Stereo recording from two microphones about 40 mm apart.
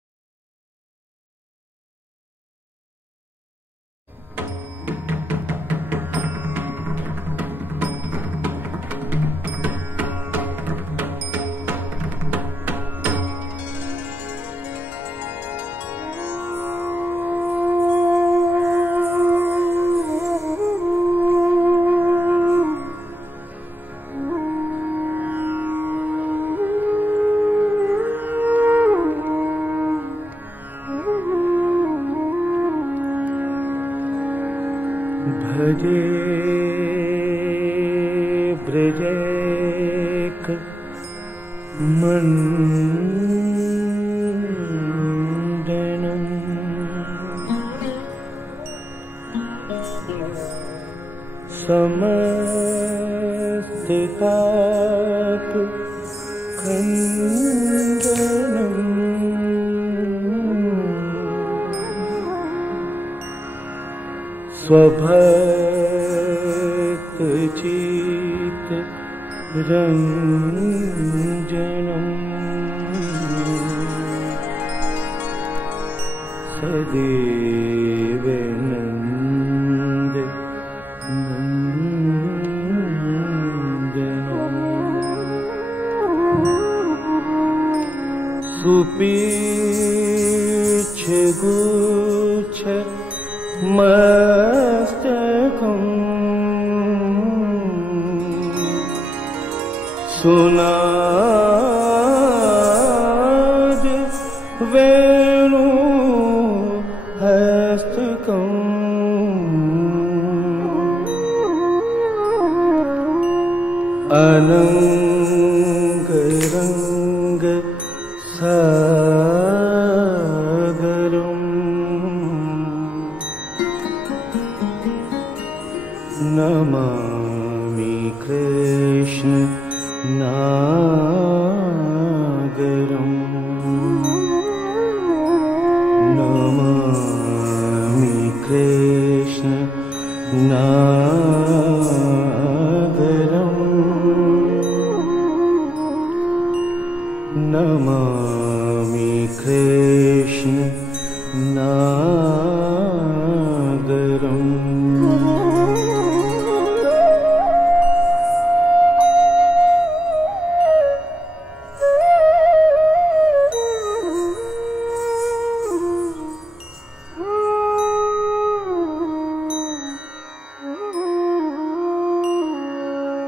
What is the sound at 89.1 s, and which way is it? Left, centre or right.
Music, centre.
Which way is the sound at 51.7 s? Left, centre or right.
Right.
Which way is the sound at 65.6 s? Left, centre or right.
Right.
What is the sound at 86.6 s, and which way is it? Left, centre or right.
Music, right.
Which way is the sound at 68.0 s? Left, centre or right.
Right.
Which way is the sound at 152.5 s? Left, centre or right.
Right.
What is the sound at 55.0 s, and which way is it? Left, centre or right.
Music, right.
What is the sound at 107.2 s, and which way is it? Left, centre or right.
Mantra, right.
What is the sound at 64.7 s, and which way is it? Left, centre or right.
Music, right.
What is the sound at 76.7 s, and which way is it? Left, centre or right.
Music, right.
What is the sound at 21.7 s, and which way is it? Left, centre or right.
Music, right.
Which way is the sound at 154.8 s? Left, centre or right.
Right.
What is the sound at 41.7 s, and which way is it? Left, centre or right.
Music, right.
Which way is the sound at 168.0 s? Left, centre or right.
Right.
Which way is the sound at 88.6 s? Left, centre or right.
Right.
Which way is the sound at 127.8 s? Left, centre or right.
Right.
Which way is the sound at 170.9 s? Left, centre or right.
Right.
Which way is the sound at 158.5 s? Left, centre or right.
Right.